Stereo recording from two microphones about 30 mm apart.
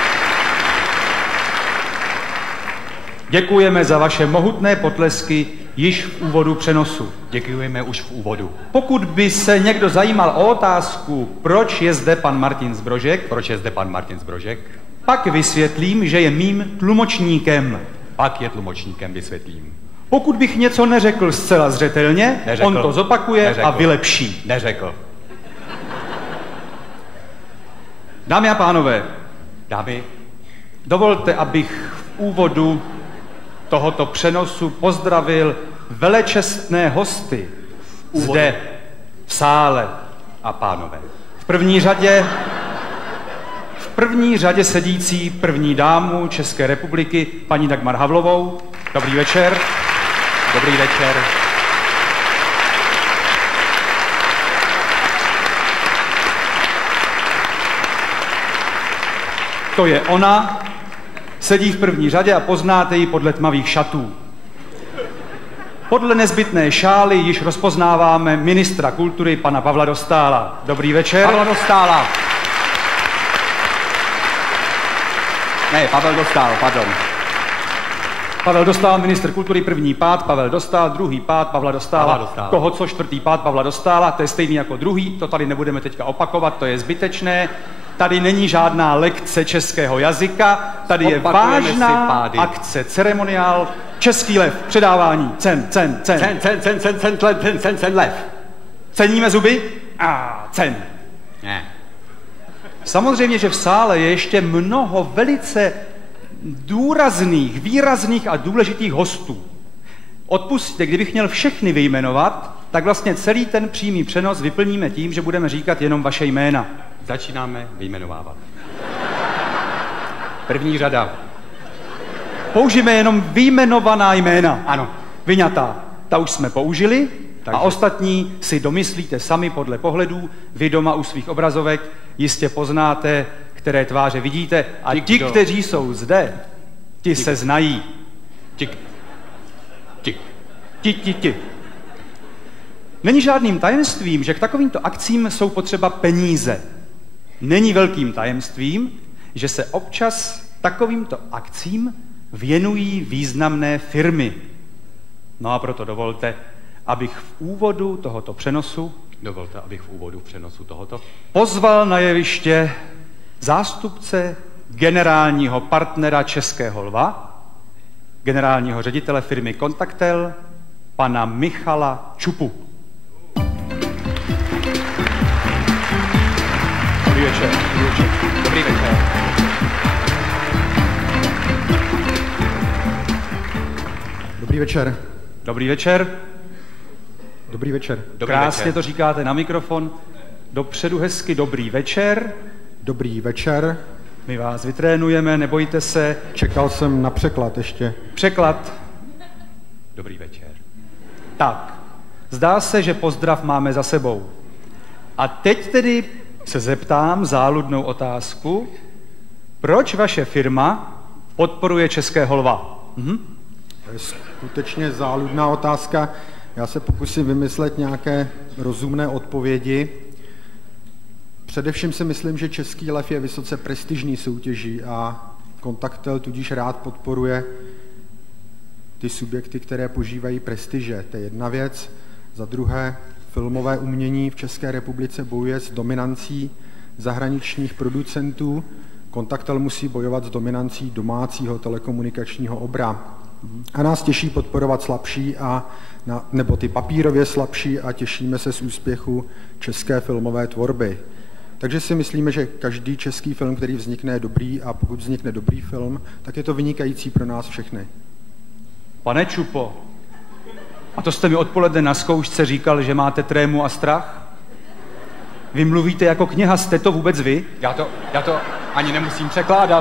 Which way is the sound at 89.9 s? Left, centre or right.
Centre.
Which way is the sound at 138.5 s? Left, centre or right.
Centre.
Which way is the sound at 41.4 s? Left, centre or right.
Centre.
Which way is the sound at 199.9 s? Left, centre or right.
Centre.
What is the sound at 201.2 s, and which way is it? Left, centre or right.
Speech, centre.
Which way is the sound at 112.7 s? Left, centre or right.
Centre.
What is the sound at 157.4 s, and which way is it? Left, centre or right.
A man's voice, right.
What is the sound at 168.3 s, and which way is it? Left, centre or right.
A man's voice, centre.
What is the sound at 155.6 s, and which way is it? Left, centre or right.
A man's voice, centre.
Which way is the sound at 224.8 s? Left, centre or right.
Centre.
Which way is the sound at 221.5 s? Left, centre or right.
Centre.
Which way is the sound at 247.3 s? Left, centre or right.
Centre.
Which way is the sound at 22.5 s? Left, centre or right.
Centre.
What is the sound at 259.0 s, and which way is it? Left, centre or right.
A man's voice, centre.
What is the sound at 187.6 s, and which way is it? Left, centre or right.
A man's voice, centre.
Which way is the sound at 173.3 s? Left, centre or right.
Centre.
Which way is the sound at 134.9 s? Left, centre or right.
Centre.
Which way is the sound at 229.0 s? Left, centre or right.
Centre.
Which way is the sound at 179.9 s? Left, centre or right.
Centre.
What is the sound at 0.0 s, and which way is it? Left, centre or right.
Applause, centre.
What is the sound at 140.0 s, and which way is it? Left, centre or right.
A man's voice, centre.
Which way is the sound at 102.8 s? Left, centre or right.
Centre.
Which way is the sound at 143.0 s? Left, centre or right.
Centre.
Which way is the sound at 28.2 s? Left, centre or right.
Centre.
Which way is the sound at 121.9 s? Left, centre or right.
Centre.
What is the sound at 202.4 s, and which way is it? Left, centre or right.
A man's voice, centre.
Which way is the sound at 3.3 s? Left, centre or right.
Centre.